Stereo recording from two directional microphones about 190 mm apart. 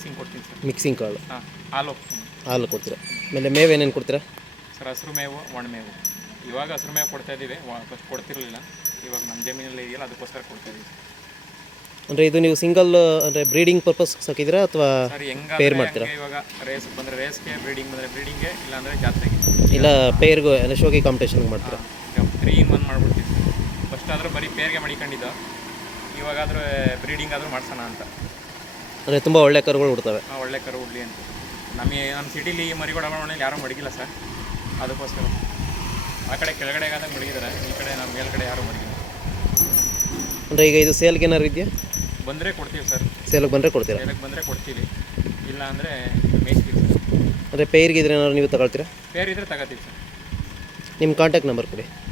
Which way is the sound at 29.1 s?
Centre (ahead or behind).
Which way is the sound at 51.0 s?
Centre (ahead or behind).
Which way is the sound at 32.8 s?
5° left (ahead or behind).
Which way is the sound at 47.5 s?
5° right (ahead or behind).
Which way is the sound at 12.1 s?
5° right (ahead or behind).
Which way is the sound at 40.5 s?
5° right (ahead or behind).